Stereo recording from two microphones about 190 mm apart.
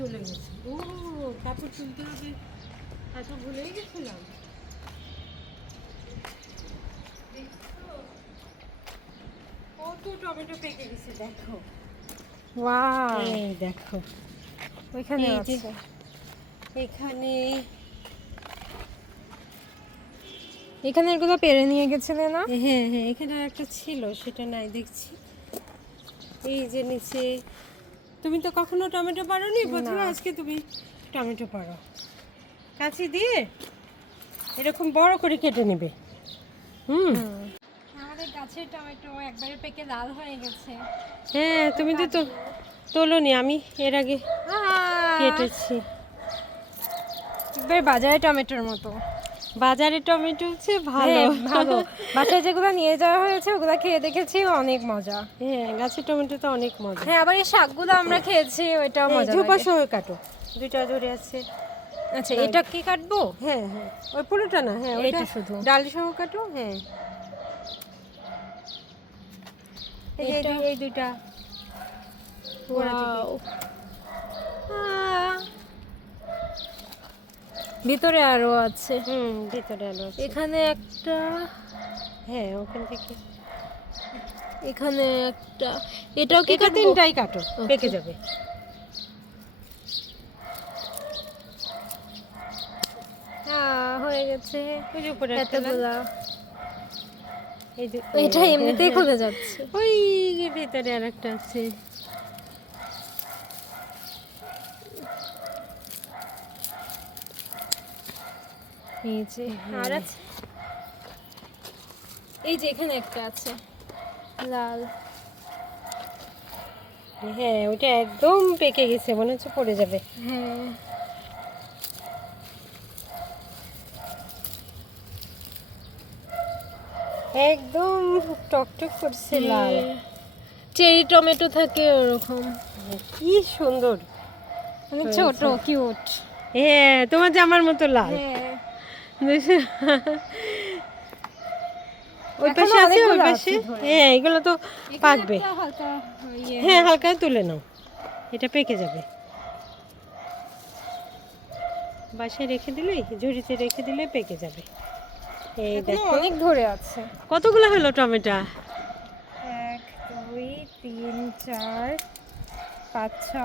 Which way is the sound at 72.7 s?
15° left (ahead or behind).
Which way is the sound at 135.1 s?
15° left (ahead or behind).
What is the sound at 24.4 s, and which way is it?
Speech, 45° left (ahead or behind).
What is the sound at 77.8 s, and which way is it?
Speech, 15° left (ahead or behind).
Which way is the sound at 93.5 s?
20° left (ahead or behind).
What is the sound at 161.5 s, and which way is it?
Speech, 10° right (ahead or behind).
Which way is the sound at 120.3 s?
10° left (ahead or behind).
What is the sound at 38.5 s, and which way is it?
Speech, 5° left (ahead or behind).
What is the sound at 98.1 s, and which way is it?
A woman's voice, 20° left (ahead or behind).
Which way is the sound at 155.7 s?
45° left (ahead or behind).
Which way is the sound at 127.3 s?
20° right (ahead or behind).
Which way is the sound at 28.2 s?
35° left (ahead or behind).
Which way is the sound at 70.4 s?
25° left (ahead or behind).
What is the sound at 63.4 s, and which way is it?
A woman's voice, 15° left (ahead or behind).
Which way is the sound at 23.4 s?
40° left (ahead or behind).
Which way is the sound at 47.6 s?
5° right (ahead or behind).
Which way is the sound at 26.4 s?
50° left (ahead or behind).